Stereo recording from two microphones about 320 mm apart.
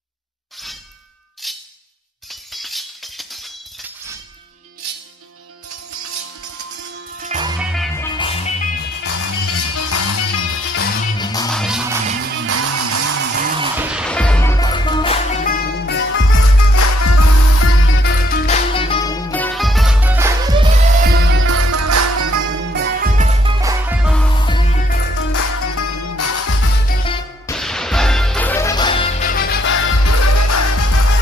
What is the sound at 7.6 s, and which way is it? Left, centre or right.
Music, centre.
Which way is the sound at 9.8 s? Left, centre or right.
Left.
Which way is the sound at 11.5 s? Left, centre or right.
Centre.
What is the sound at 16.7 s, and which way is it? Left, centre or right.
Music, left.